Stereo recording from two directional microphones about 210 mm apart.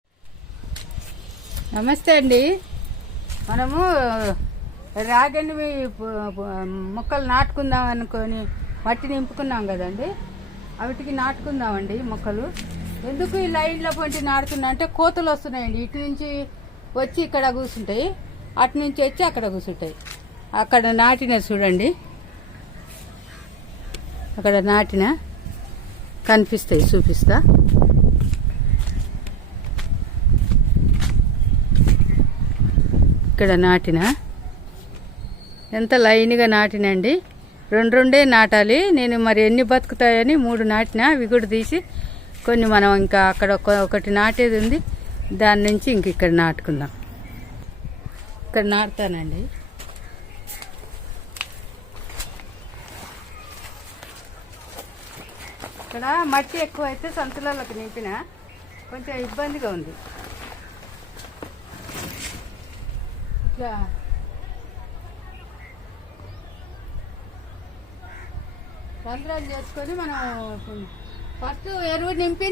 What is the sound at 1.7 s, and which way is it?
Speech, 55° right (ahead or behind).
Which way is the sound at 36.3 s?
5° right (ahead or behind).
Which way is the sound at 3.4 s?
15° right (ahead or behind).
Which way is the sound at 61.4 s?
20° left (ahead or behind).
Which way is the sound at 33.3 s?
5° left (ahead or behind).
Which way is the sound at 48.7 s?
30° right (ahead or behind).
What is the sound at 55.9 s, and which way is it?
Speech, 10° left (ahead or behind).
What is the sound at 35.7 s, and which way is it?
Speech, centre (ahead or behind).